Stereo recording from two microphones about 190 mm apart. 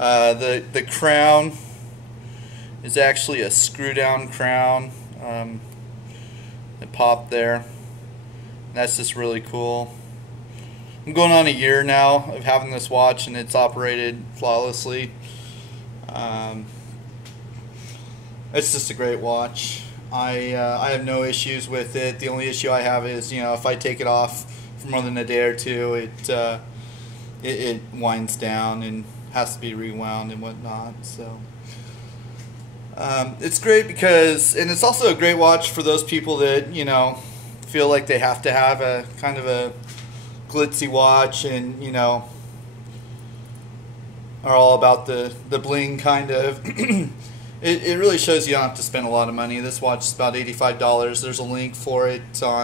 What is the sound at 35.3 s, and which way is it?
Speech, 45° left (ahead or behind).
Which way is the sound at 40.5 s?
45° left (ahead or behind).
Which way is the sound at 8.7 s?
30° left (ahead or behind).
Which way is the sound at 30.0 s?
55° left (ahead or behind).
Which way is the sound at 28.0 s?
50° left (ahead or behind).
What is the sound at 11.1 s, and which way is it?
Speech, 30° left (ahead or behind).